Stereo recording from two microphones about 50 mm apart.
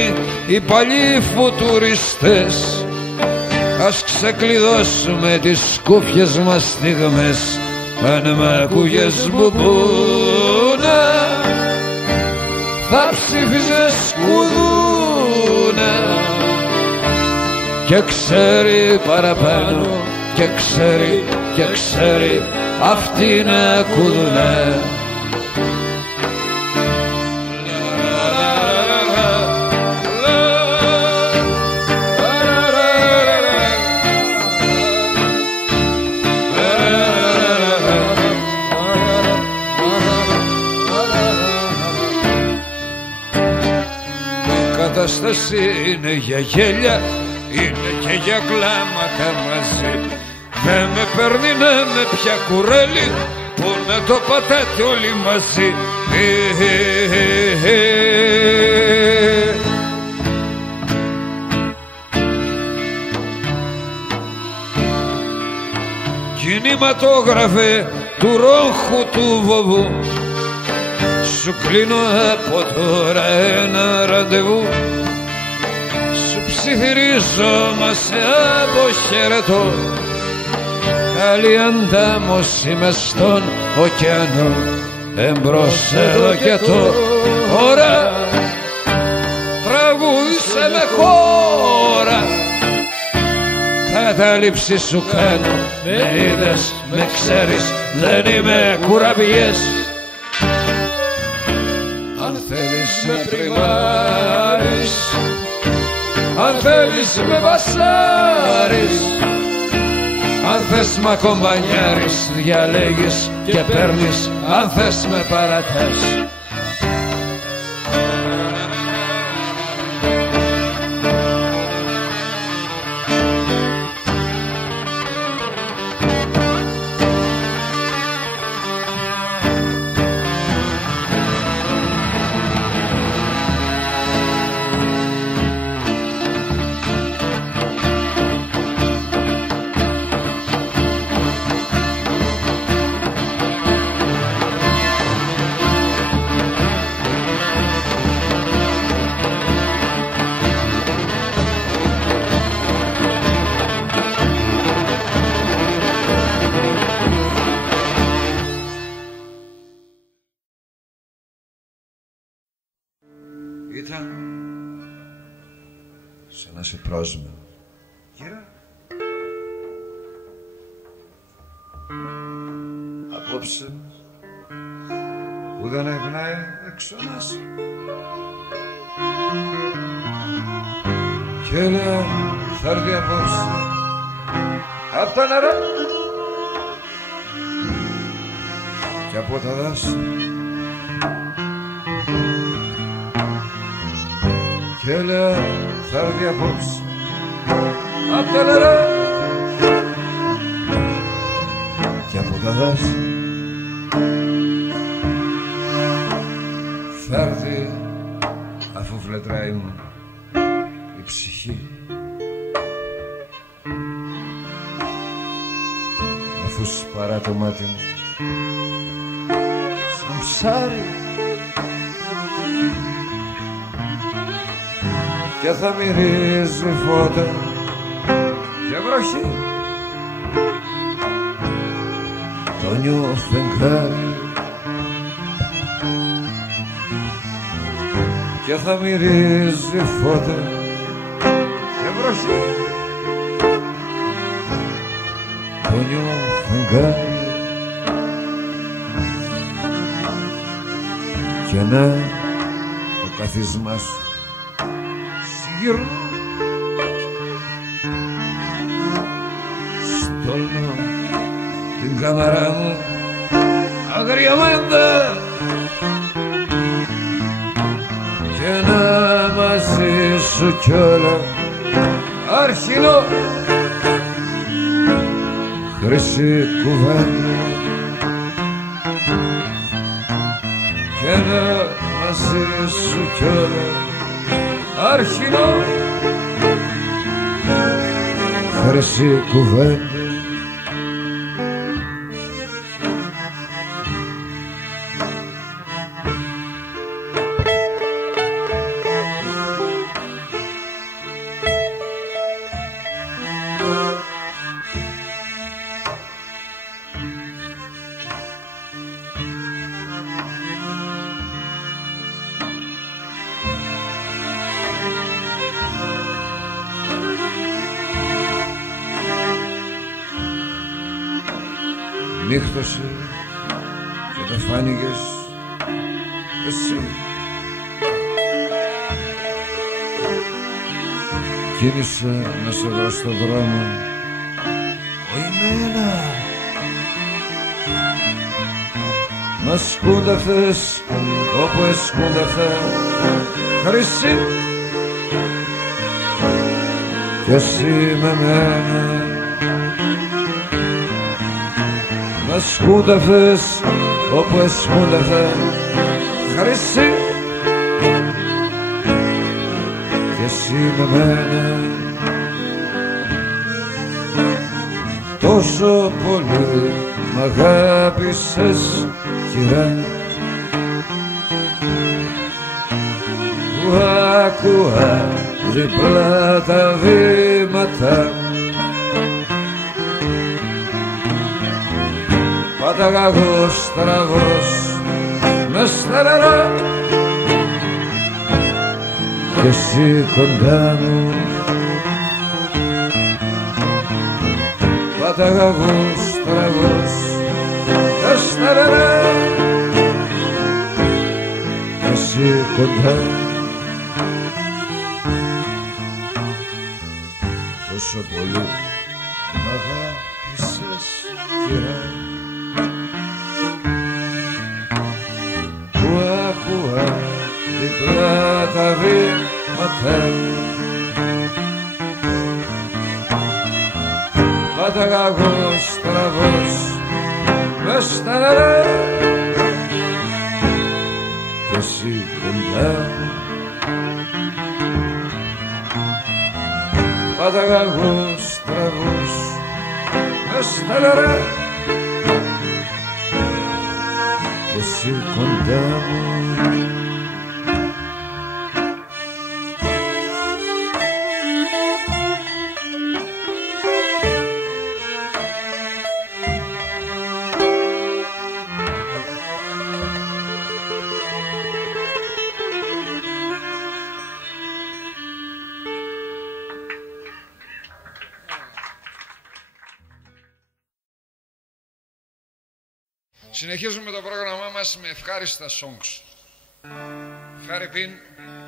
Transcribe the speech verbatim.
οι παλιοί φουτουριστές. Ας ξεκλειδώσουμε τις σκούφιες μας στιγμές, αν μ' ακούγες μπουμπούνα θα ψήφιζες κουδούνα. Και ξέρει παραπάνω και ξέρει και ξέρει αυτή να κουδουνέ. Η κατάσταση είναι για γέλια, είναι και για κλάματα μαζί. Δεν με παίρνει να με πια κουρέλι, που να το πατάτε όλοι μαζί. Κινηματόγραφε του ρόχου του βοβού, σου κλείνω από τώρα ένα ραντεβού. Σου ψιθυρίζω μα σε αποχαιρετώ, καλή αντάμωση μες στον ωκεανό. Εμπρός εδώ και τώρα, τραγούδισε με χώρα. Κατάληψη σου κάνω, με είδες, με ξέρεις, δεν είμαι κουραμπιές. Αν θέλεις με πριμάρεις, αν θέλεις με βασάρεις, αν θες μ' ακομπανιάρεις, διαλέγεις και παίρνεις, αν θες με παρατάς. Ήταν σαν να σε πρόσμενο. Γύρα. Απόψε που δεν ευνάει έξω μας και λέω θα έρθει απόψε απ' τα νερά και από τα δάση και λέω θα έρθει απόψε απ' τα νερά και από τα δάση θα έρθει αφού φλετράει μου η ψυχή, αφού σπαρά το μάτι μου σαν ψάρι και θα μυρίζει φώτα και βροχή το νιώθεν και θα μυρίζει φώτα και βροχή το νιώθεν και να το καθίσμα σου γύρω Stolno την κάμαρά μου αγριωμένα και ένα μαζί σου κι όλα αρχινό χρυσή κουβέντα κι ένα μαζί σου κι όλα αρχινό χρυσή κουβέντα. Νύχτωσε και τα φάνηκες εσύ κίνησα να σε δω στον δρόμο οημένα μα σκούνταφες όπου εσκούνταφε χρυσή κι εσύ με μένα μα σκούνταφες όπου εσκούνταφε χρυσή κι εσύ με μένα τόσο πολύ μ' αγάπησες κυρά που άκουα διπλά τα βήματα πάταγα εγώ στραβός μες στα νερά κι εσύ κοντά μου πάταγα εγώ στραβός μες στα νερά κι εσύ κοντά τόσο πολύ μ' αγάπησες κυρά διπλά τα βήματα πάταγα εγώ στραβός μες στα νερά κι εσύ κοντά πάταγα εγώ στραβός μες στα νερά κι εσύ κοντά μου. Συνεχίζουμε το πρόγραμμά μας με ευχάριστα songs. Χάρη πιν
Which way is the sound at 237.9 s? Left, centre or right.
Right.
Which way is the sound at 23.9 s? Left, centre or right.
Left.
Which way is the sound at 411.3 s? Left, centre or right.
Right.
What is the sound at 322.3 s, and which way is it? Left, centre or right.
Speech, right.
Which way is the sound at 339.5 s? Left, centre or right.
Right.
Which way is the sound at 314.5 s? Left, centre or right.
Right.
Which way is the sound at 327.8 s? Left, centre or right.
Right.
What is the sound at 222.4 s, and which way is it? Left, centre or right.
Cello, right.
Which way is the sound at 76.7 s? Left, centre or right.
Left.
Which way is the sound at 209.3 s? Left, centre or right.
Right.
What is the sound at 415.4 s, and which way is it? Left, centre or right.
Music, right.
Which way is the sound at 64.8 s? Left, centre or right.
Left.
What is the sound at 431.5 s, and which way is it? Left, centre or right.
Speech, right.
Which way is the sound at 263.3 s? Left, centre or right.
Right.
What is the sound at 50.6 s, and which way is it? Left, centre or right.
Music, left.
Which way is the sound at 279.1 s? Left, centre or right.
Right.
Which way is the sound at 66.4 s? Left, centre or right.
Left.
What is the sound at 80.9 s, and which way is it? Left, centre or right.
Music, left.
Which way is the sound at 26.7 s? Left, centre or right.
Left.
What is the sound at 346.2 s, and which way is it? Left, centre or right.
Music, right.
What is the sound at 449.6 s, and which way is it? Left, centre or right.
Music, right.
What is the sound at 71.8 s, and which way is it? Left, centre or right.
Music, left.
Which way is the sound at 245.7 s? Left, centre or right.
Right.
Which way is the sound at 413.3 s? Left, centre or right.
Right.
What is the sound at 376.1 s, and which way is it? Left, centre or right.
Mantra, right.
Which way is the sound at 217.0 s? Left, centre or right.
Right.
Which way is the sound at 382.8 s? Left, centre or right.
Right.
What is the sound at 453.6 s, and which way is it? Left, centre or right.
Music, right.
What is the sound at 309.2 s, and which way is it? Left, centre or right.
Music, right.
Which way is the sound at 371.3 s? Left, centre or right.
Right.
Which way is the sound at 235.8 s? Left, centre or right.
Right.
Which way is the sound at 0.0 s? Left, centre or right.
Left.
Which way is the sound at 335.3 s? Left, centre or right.
Right.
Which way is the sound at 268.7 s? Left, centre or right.
Right.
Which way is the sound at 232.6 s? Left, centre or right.
Right.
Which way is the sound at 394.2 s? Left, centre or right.
Right.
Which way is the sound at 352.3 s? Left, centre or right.
Right.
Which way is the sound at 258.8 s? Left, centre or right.
Right.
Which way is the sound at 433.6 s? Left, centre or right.
Right.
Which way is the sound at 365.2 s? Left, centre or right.
Right.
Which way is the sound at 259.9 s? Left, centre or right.
Right.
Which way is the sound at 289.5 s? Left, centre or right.
Right.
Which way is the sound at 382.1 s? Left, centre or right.
Right.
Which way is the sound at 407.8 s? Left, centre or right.
Right.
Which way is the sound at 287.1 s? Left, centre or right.
Right.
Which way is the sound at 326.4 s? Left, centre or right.
Right.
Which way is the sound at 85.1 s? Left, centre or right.
Left.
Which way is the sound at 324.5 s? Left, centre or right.
Right.